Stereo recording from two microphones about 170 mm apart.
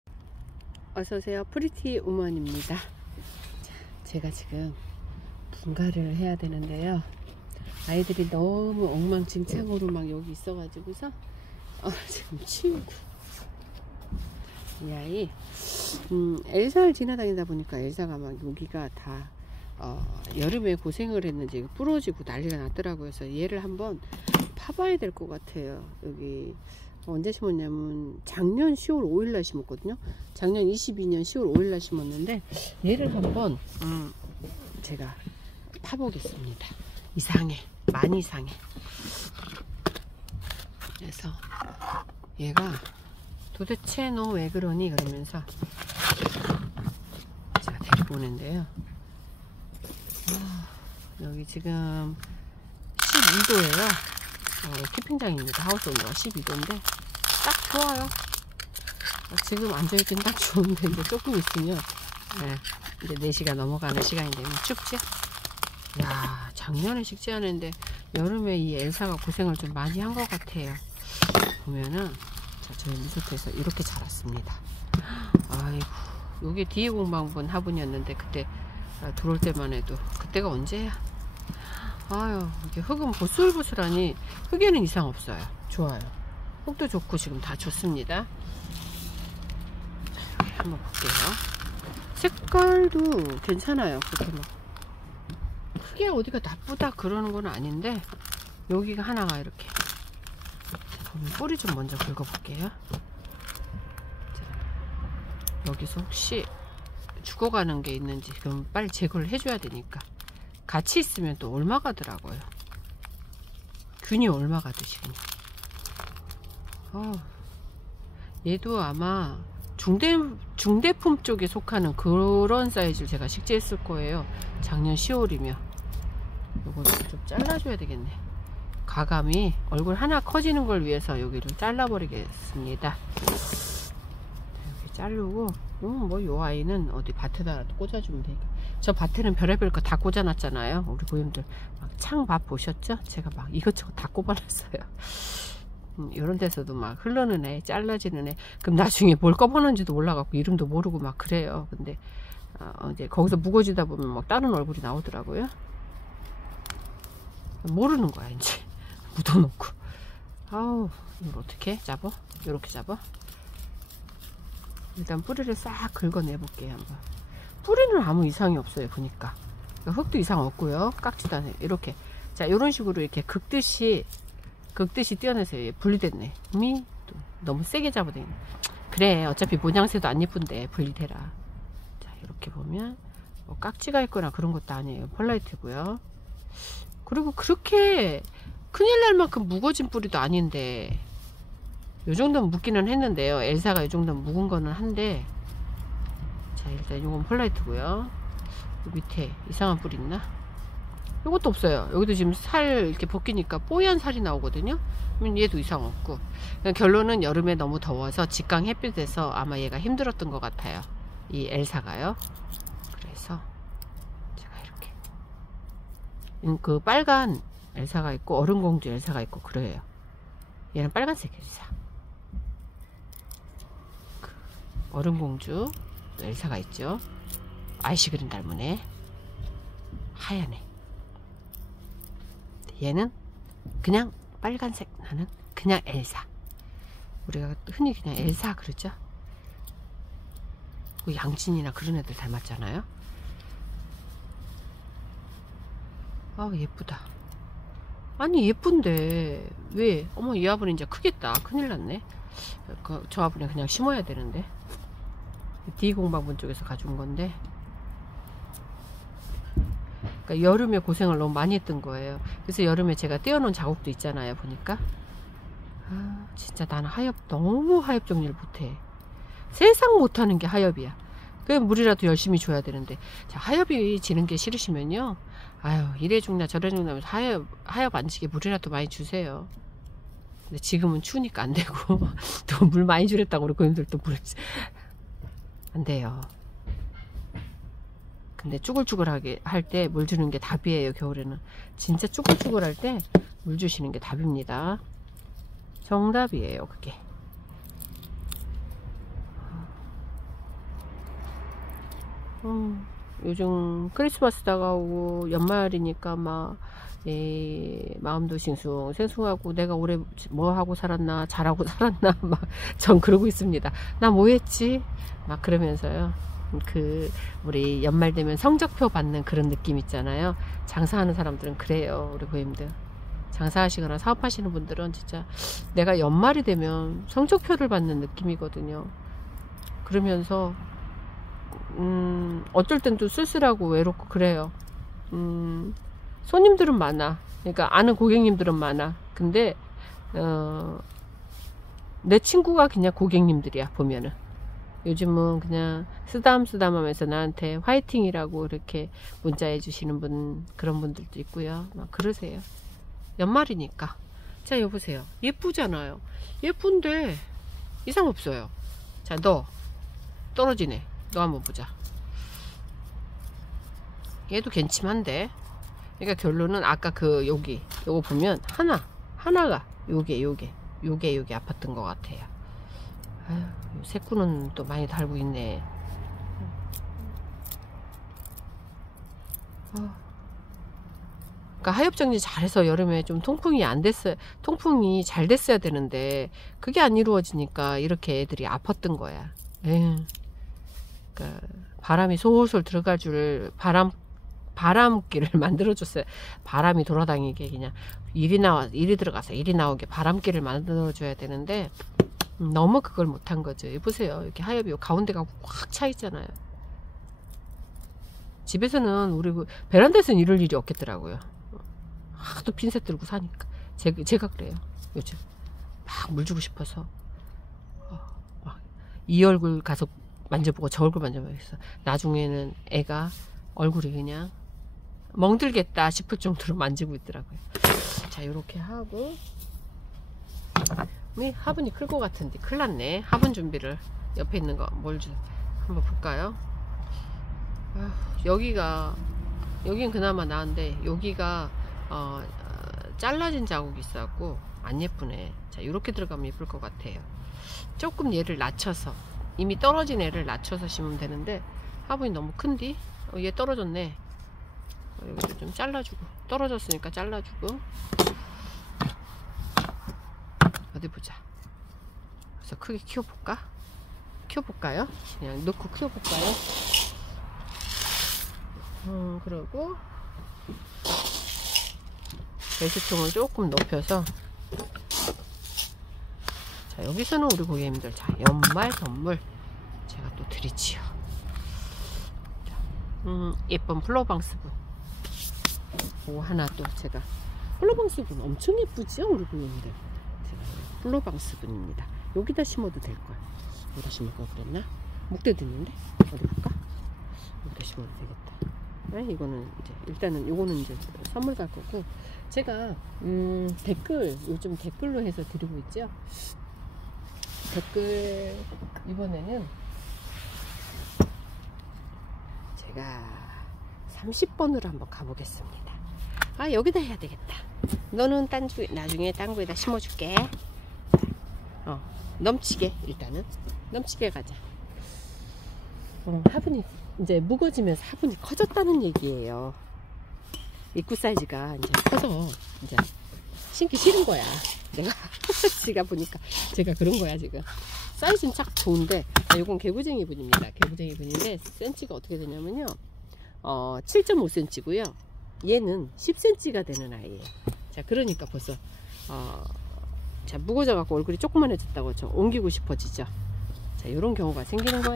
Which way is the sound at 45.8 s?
Centre (ahead or behind).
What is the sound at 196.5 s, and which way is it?
Speech, 10° left (ahead or behind).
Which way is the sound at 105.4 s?
5° left (ahead or behind).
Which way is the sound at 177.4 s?
10° left (ahead or behind).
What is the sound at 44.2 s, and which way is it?
Speech, 10° left (ahead or behind).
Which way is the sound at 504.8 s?
55° right (ahead or behind).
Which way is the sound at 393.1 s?
Centre (ahead or behind).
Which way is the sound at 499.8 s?
10° right (ahead or behind).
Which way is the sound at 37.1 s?
10° left (ahead or behind).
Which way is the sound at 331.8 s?
10° left (ahead or behind).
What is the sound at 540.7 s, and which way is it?
Speech, 55° left (ahead or behind).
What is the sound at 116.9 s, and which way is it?
Speech, 5° left (ahead or behind).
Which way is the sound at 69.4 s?
10° left (ahead or behind).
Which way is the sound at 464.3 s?
Centre (ahead or behind).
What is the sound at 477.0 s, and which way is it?
Speech, 5° right (ahead or behind).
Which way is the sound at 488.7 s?
15° right (ahead or behind).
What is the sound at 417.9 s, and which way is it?
Speech, 5° left (ahead or behind).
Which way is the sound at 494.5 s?
40° right (ahead or behind).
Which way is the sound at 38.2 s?
10° right (ahead or behind).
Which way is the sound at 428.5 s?
10° left (ahead or behind).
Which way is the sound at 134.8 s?
15° left (ahead or behind).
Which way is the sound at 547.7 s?
40° left (ahead or behind).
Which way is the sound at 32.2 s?
50° right (ahead or behind).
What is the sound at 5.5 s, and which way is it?
Speech, 55° right (ahead or behind).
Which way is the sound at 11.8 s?
25° right (ahead or behind).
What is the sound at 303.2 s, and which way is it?
Speech, 10° left (ahead or behind).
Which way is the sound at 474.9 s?
20° left (ahead or behind).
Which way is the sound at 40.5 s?
Centre (ahead or behind).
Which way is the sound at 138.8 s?
20° left (ahead or behind).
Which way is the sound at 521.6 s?
10° left (ahead or behind).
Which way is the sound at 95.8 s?
35° left (ahead or behind).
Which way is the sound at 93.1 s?
15° right (ahead or behind).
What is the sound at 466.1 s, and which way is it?
Speech, 35° right (ahead or behind).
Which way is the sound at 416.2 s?
Centre (ahead or behind).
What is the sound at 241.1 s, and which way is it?
Speech, 5° left (ahead or behind).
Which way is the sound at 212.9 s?
5° left (ahead or behind).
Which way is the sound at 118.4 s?
5° left (ahead or behind).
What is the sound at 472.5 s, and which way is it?
Speech, 5° left (ahead or behind).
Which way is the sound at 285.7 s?
5° left (ahead or behind).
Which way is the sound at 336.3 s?
10° left (ahead or behind).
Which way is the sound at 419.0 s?
5° left (ahead or behind).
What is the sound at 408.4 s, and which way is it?
Speech, 5° left (ahead or behind).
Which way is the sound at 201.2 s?
10° left (ahead or behind).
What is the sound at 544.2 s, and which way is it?
Speech, 5° right (ahead or behind).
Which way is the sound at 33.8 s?
15° right (ahead or behind).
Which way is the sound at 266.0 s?
10° left (ahead or behind).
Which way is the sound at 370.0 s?
5° left (ahead or behind).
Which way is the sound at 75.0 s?
5° left (ahead or behind).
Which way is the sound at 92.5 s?
10° right (ahead or behind).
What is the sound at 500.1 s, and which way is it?
Speech, 20° right (ahead or behind).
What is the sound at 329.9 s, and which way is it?
Speech, 5° left (ahead or behind).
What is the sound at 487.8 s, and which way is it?
Speech, 35° right (ahead or behind).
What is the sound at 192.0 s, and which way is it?
Speech, 5° left (ahead or behind).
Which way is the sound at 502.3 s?
70° right (ahead or behind).